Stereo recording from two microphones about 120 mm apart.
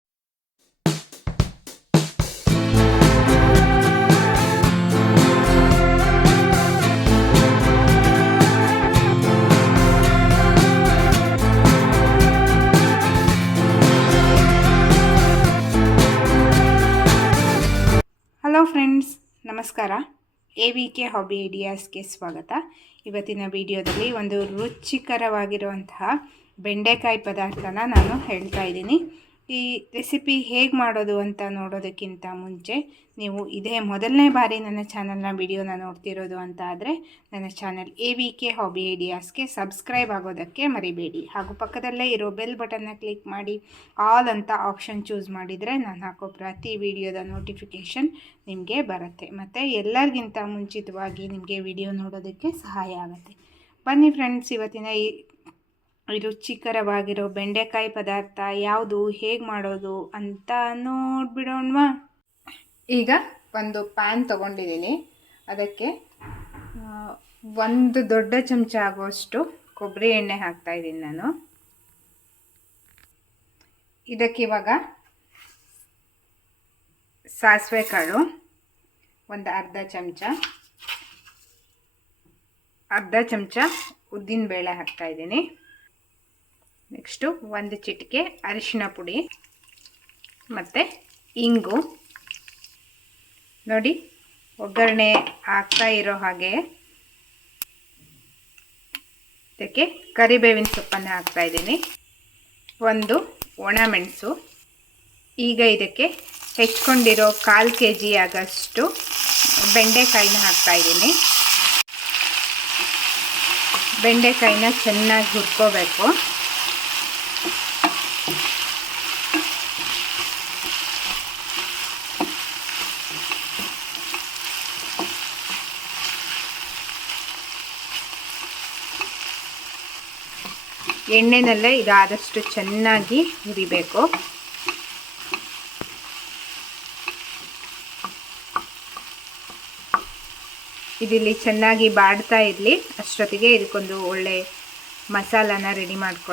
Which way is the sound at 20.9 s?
Centre (ahead or behind).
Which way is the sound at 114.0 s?
Centre (ahead or behind).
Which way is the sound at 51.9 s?
25° right (ahead or behind).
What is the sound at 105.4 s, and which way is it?
Frying, centre (ahead or behind).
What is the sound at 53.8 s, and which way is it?
A woman's voice, 10° right (ahead or behind).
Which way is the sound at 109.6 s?
10° right (ahead or behind).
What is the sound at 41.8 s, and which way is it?
A woman's voice, 5° right (ahead or behind).